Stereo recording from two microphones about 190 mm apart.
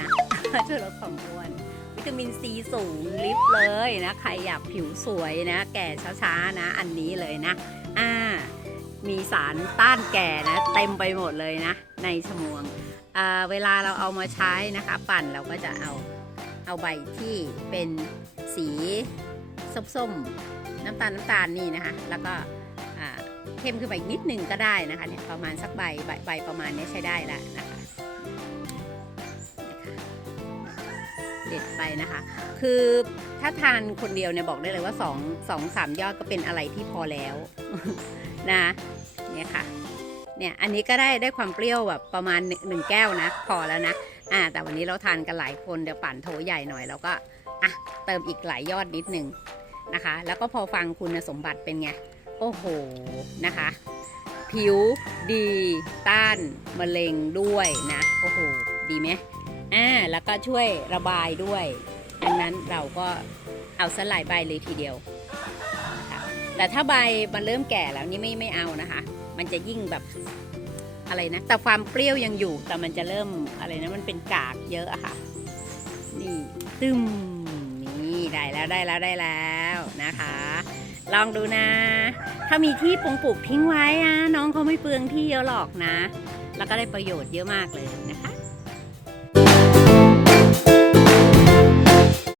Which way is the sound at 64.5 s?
55° left (ahead or behind).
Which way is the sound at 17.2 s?
45° left (ahead or behind).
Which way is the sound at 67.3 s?
5° left (ahead or behind).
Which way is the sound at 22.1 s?
Centre (ahead or behind).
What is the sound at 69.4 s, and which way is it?
Speech, 65° left (ahead or behind).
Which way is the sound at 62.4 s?
15° left (ahead or behind).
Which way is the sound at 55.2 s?
50° left (ahead or behind).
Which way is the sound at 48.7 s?
50° left (ahead or behind).